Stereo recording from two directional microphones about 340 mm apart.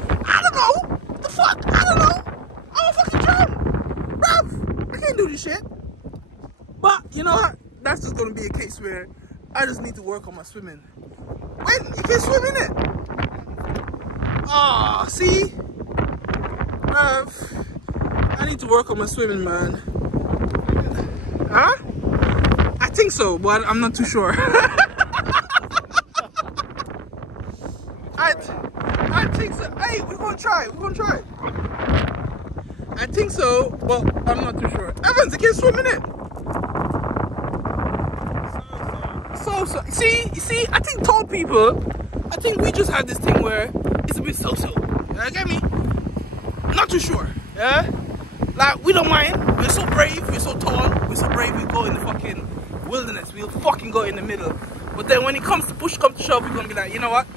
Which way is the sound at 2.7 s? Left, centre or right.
Centre.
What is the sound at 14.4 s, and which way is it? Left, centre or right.
Speech, centre.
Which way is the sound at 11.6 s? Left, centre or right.
Centre.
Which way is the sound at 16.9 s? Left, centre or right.
Centre.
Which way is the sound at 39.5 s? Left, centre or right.
Centre.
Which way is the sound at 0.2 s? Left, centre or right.
Centre.